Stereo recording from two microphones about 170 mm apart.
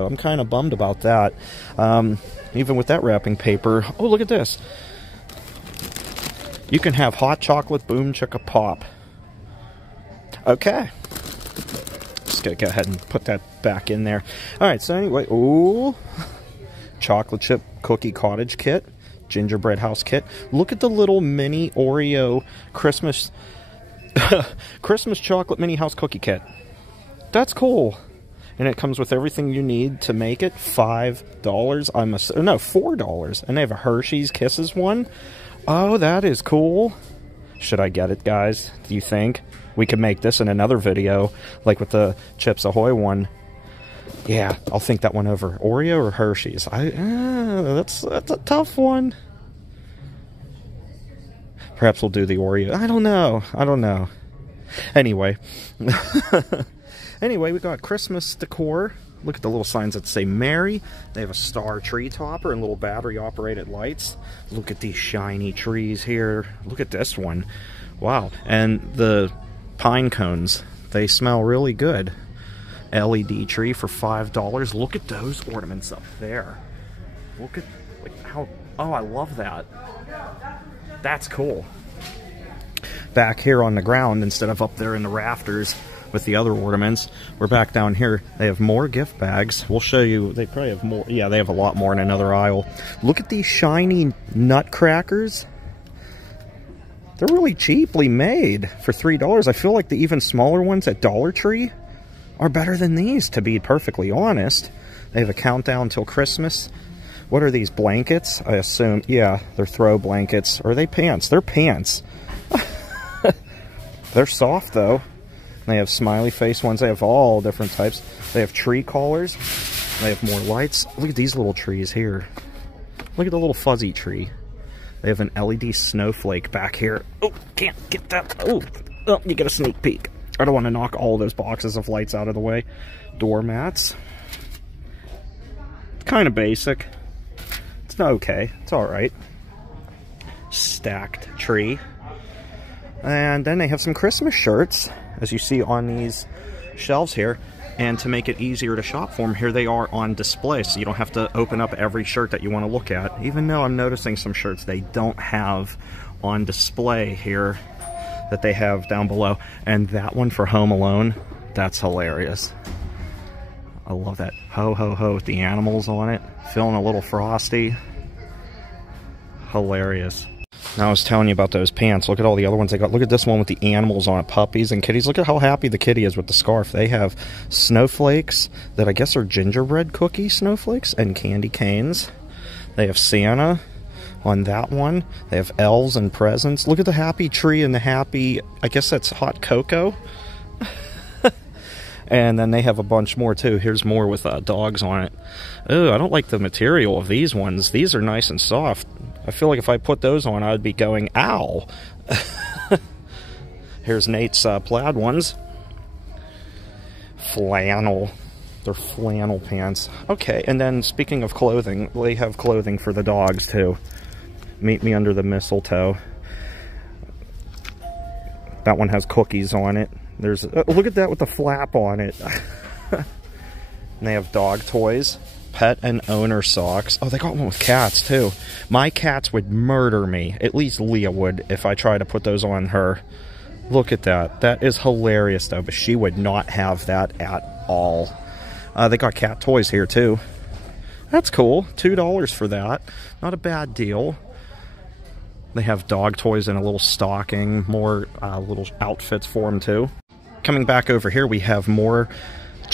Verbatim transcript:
I'm kind of bummed about that, um, even with that wrapping paper. Oh, look at this. You can have hot chocolate Boom Chicka Pop. Okay. Just gotta go ahead and put that back in there. Alright, so anyway, ooh. Chocolate chip cookie cottage kit. Gingerbread house kit. Look at the little mini Oreo Christmas Christmas chocolate mini house cookie kit. That's cool. And it comes with everything you need to make it. Five dollars. I'm a, no, four dollars. And they have a Hershey's Kisses one. Oh, that is cool. Should I get it, guys? Do you think? We could make this in another video, like with the Chips Ahoy one. Yeah, I'll think that one over. Oreo or Hershey's? I uh, that's that's a tough one. Perhaps we'll do the Oreo. I don't know. I don't know. Anyway. Anyway, we got Christmas decor. Look at the little signs that say Merry. They have a star tree topper and little battery-operated lights. Look at these shiny trees here. Look at this one. Wow. And the pine cones, they smell really good. L E D tree for five dollars. Look at those ornaments up there. Look at like how... Oh, I love that. That's cool. Back here on the ground, instead of up there in the rafters with the other ornaments, we're back down here. They have more gift bags. We'll show you. They probably have more. Yeah, they have a lot more in another aisle. Look at these shiny nutcrackers. They're really cheaply made for three dollars. I feel like the even smaller ones at Dollar Tree are better than these, to be perfectly honest. They have a countdown till Christmas. What are these, blankets? I assume, yeah, they're throw blankets. Or are they pants? They're pants. They're soft, though. They have smiley face ones. They have all different types. They have tree collars. They have more lights. Look at these little trees here. Look at the little fuzzy tree. They have an L E D snowflake back here. Oh, can't get that. Oh, oh, you get a sneak peek. I don't want to knock all those boxes of lights out of the way. Doormats. Kind of basic. It's not okay. It's alright. Stacked tree. And then they have some Christmas shirts, as you see on these shelves here. And to make it easier to shop for them, here they are on display, so you don't have to open up every shirt that you want to look at. Even though I'm noticing some shirts they don't have on display here that they have down below. And that one for Home Alone, that's hilarious. I love that. Ho, ho, ho with the animals on it. Feeling a little frosty. Hilarious. Now I was telling you about those pants. Look at all the other ones they got. Look at this one with the animals on it. Puppies and kitties. Look at how happy the kitty is with the scarf. They have snowflakes that I guess are gingerbread cookie snowflakes and candy canes. They have Santa on that one. They have elves and presents. Look at the happy tree and the happy, I guess that's hot cocoa. And then they have a bunch more too. Here's more with uh, dogs on it. Oh, I don't like the material of these ones. These are nice and soft. I feel like if I put those on, I'd be going, ow. Here's Nate's uh, plaid ones. Flannel. They're flannel pants. Okay, and then speaking of clothing, they have clothing for the dogs too. Meet me under the mistletoe. That one has cookies on it. There's uh, look at that with the flap on it. And they have dog toys, pet and owner socks. Oh, they got one with cats too. My cats would murder me. At least Leah would if I tried to put those on her. Look at that. That is hilarious though, but she would not have that at all. Uh, they got cat toys here too. That's cool. two dollars for that. Not a bad deal. They have dog toys in a little stocking. More uh, little outfits for them too. Coming back over here, we have more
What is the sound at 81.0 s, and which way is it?
Speech, centre (ahead or behind).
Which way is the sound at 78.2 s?
5° left (ahead or behind).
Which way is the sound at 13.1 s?
5° right (ahead or behind).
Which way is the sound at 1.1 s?
15° left (ahead or behind).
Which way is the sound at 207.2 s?
10° left (ahead or behind).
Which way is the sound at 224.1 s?
10° right (ahead or behind).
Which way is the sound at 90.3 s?
45° left (ahead or behind).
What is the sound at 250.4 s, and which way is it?
Speech, 10° left (ahead or behind).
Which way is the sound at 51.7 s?
15° left (ahead or behind).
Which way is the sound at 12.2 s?
5° left (ahead or behind).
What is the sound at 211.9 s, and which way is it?
Speech, 10° right (ahead or behind).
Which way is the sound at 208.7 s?
30° left (ahead or behind).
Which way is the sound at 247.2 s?
15° left (ahead or behind).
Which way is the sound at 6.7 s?
5° left (ahead or behind).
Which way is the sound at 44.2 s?
10° left (ahead or behind).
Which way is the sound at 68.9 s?
5° left (ahead or behind).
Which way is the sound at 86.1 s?
20° left (ahead or behind).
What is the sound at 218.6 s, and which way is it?
Speech, 10° right (ahead or behind).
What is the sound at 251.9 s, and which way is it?
Speech, 15° left (ahead or behind).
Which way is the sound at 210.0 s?
5° left (ahead or behind).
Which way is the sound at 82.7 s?
15° left (ahead or behind).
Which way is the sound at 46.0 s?
10° left (ahead or behind).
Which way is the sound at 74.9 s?
Centre (ahead or behind).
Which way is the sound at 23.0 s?
10° left (ahead or behind).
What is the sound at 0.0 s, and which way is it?
Speech, 30° left (ahead or behind).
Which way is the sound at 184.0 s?
15° left (ahead or behind).